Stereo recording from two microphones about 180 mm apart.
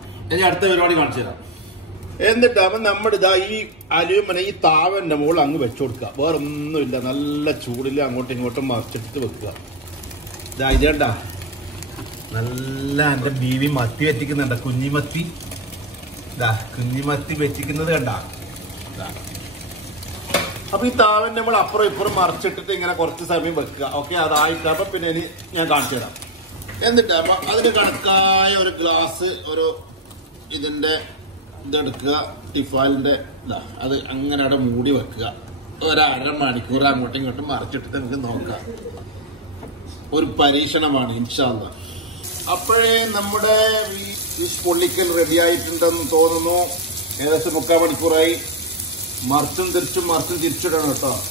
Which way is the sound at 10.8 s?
35° left (ahead or behind).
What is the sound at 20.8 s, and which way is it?
A man's voice, 35° left (ahead or behind).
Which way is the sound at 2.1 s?
50° left (ahead or behind).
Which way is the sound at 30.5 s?
25° right (ahead or behind).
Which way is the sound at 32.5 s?
25° right (ahead or behind).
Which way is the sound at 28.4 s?
30° right (ahead or behind).